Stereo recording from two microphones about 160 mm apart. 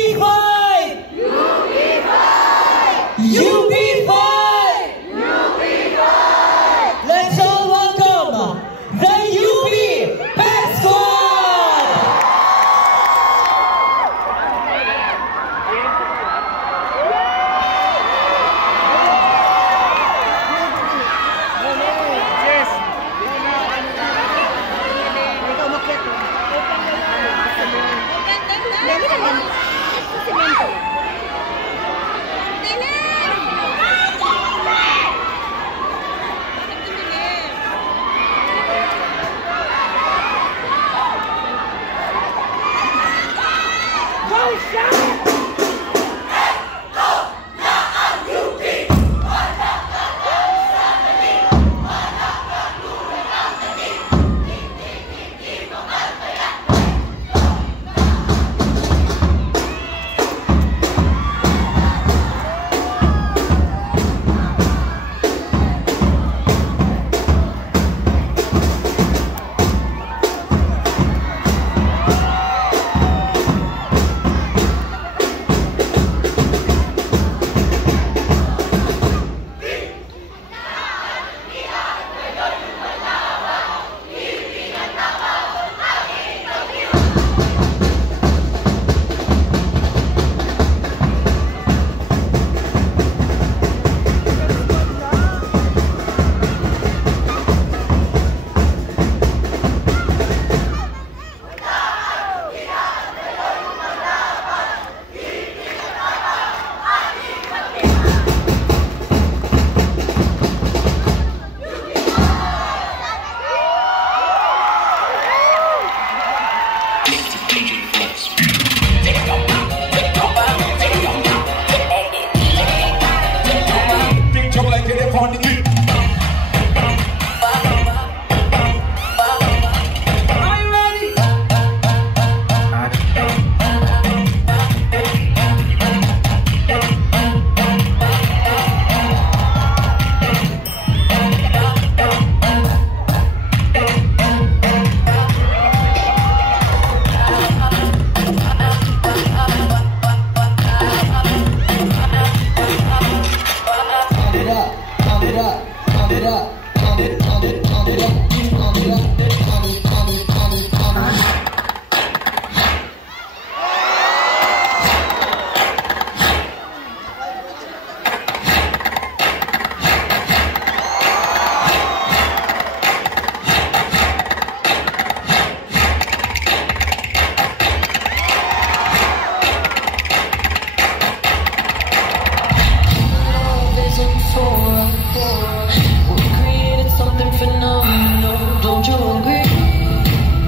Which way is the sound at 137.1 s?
35° left (ahead or behind).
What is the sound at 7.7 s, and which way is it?
Music, 35° left (ahead or behind).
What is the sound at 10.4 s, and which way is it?
Crowd, 40° left (ahead or behind).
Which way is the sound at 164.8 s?
35° left (ahead or behind).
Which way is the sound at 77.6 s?
45° right (ahead or behind).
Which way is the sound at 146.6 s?
40° left (ahead or behind).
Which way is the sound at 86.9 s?
20° right (ahead or behind).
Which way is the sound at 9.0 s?
40° left (ahead or behind).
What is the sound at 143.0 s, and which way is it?
Music, 35° left (ahead or behind).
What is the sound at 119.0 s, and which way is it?
Music, 35° left (ahead or behind).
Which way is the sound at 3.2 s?
40° left (ahead or behind).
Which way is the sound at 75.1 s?
30° right (ahead or behind).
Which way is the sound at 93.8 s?
25° right (ahead or behind).